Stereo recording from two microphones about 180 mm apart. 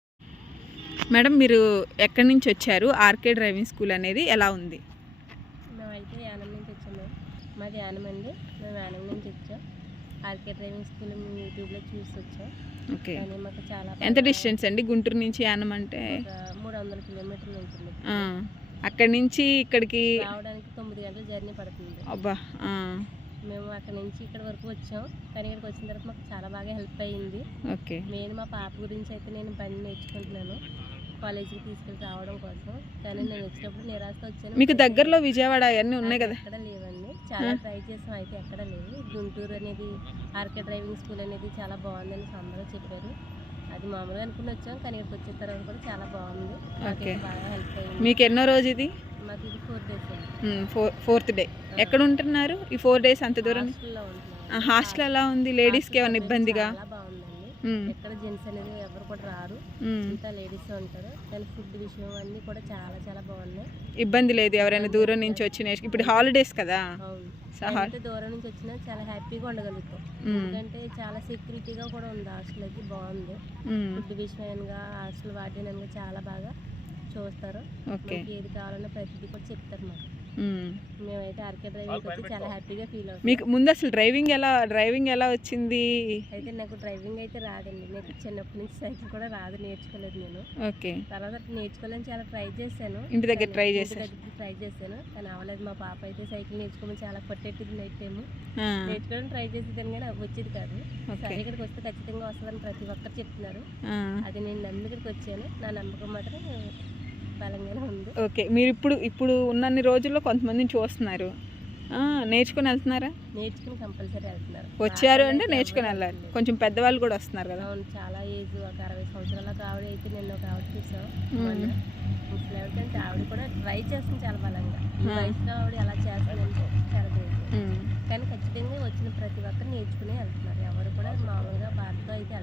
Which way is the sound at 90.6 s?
5° right (ahead or behind).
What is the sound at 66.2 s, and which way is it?
Speech, 5° right (ahead or behind).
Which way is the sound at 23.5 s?
25° right (ahead or behind).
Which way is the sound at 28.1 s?
25° right (ahead or behind).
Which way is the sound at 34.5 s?
Centre (ahead or behind).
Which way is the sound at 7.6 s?
25° right (ahead or behind).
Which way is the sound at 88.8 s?
20° right (ahead or behind).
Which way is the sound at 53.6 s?
25° right (ahead or behind).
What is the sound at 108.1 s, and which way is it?
Speech, 5° right (ahead or behind).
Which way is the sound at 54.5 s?
Centre (ahead or behind).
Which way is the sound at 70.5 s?
20° right (ahead or behind).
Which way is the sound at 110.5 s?
10° right (ahead or behind).